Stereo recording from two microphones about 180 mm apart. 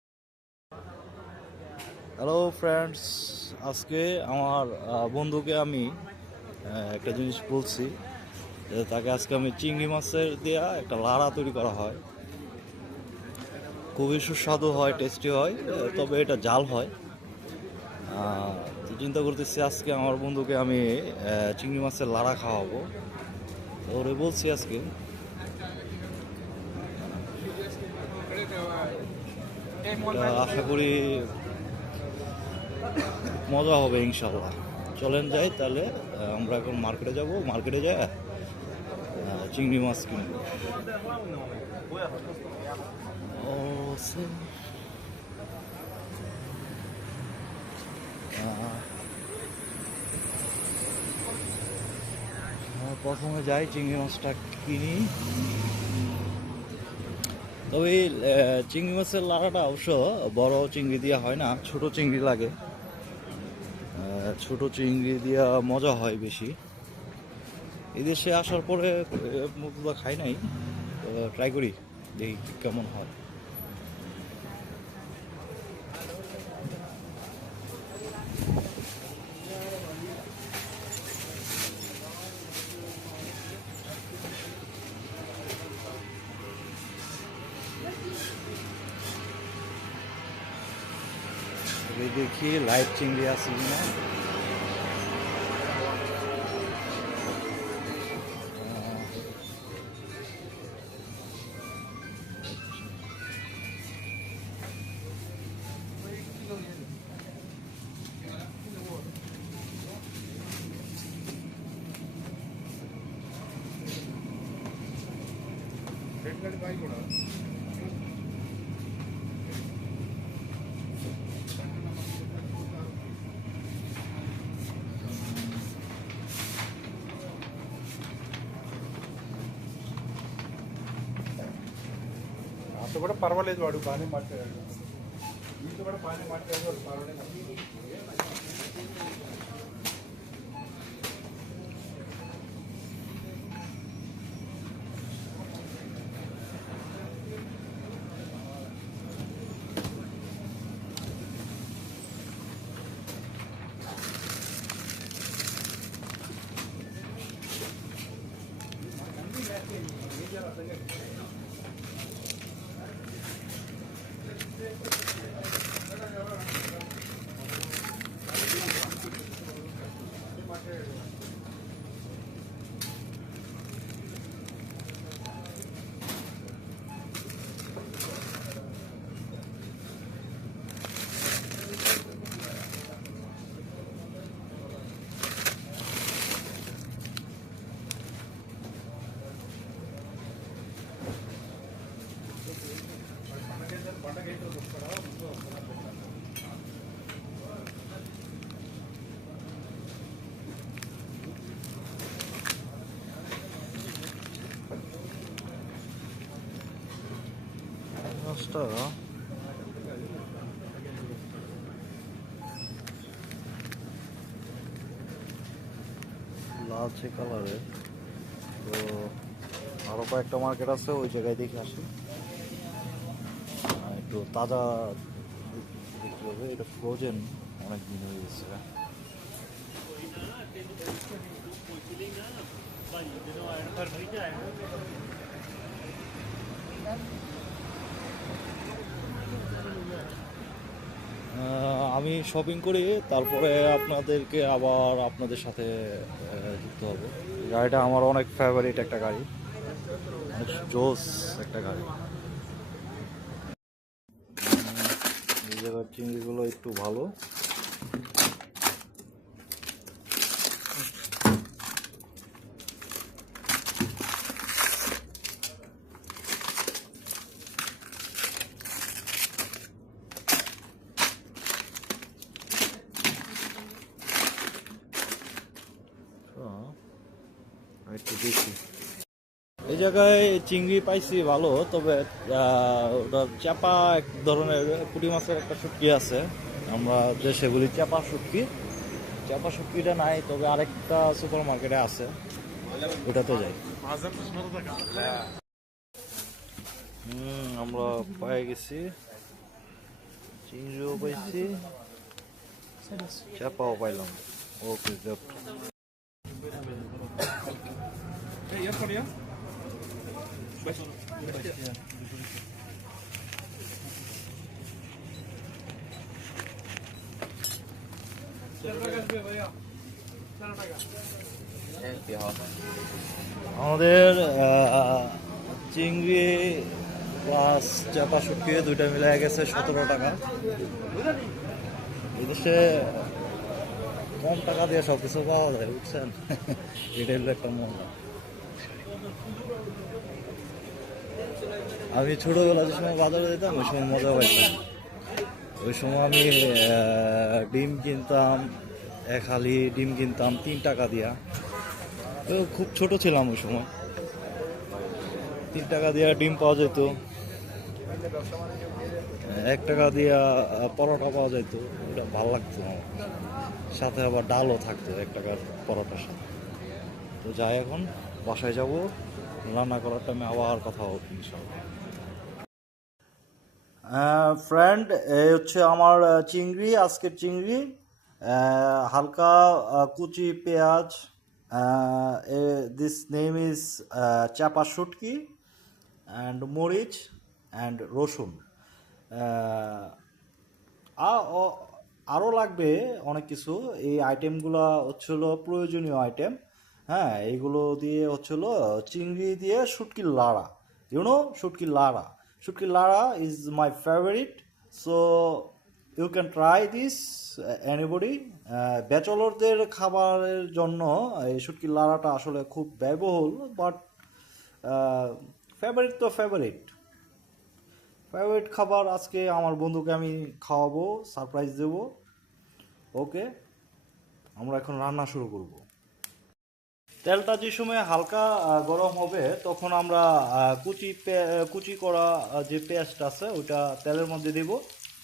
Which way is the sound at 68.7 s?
40° left (ahead or behind).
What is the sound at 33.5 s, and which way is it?
Speech, 45° left (ahead or behind).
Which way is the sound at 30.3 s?
40° left (ahead or behind).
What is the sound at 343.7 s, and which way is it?
Speech, 70° left (ahead or behind).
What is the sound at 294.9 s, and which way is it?
Speech, 15° left (ahead or behind).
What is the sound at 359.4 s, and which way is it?
A man's voice, 60° left (ahead or behind).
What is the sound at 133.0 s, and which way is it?
Speech, 20° left (ahead or behind).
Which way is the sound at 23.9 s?
40° left (ahead or behind).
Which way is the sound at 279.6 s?
30° left (ahead or behind).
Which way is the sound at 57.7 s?
50° left (ahead or behind).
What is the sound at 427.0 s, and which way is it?
Speech, 10° right (ahead or behind).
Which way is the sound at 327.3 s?
65° left (ahead or behind).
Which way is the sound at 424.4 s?
20° right (ahead or behind).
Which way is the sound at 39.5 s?
40° left (ahead or behind).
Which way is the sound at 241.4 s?
35° left (ahead or behind).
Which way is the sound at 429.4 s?
20° right (ahead or behind).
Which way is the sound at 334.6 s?
65° left (ahead or behind).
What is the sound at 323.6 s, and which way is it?
Mantra, 25° left (ahead or behind).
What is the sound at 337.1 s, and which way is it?
Speech, 55° left (ahead or behind).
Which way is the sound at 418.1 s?
20° right (ahead or behind).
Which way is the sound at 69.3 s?
30° left (ahead or behind).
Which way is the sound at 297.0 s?
Centre (ahead or behind).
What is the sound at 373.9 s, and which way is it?
Speech, 20° right (ahead or behind).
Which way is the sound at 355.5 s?
55° left (ahead or behind).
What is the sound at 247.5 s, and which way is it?
Speech, 20° left (ahead or behind).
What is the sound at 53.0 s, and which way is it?
Speech, 45° left (ahead or behind).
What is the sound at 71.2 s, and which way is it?
Speech, 45° left (ahead or behind).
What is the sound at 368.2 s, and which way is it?
Speech, 25° left (ahead or behind).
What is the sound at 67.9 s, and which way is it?
Speech, 45° left (ahead or behind).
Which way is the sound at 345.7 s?
70° left (ahead or behind).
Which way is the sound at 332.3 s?
50° left (ahead or behind).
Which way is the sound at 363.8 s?
60° left (ahead or behind).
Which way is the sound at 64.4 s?
30° left (ahead or behind).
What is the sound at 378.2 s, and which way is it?
Mantra, 20° right (ahead or behind).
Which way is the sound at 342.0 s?
75° left (ahead or behind).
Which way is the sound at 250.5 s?
25° left (ahead or behind).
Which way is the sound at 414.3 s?
20° right (ahead or behind).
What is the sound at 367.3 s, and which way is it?
Speech, 40° left (ahead or behind).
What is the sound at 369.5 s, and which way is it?
Speech, 40° left (ahead or behind).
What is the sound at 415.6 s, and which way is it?
A man's voice, 20° right (ahead or behind).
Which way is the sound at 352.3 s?
55° left (ahead or behind).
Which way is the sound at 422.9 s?
20° right (ahead or behind).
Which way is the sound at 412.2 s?
20° right (ahead or behind).